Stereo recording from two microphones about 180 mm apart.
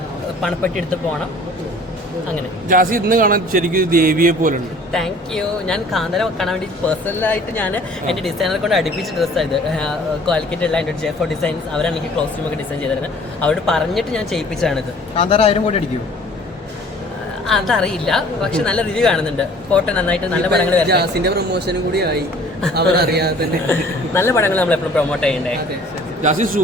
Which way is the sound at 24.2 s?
15° left (ahead or behind).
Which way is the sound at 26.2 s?
45° right (ahead or behind).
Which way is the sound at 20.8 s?
65° right (ahead or behind).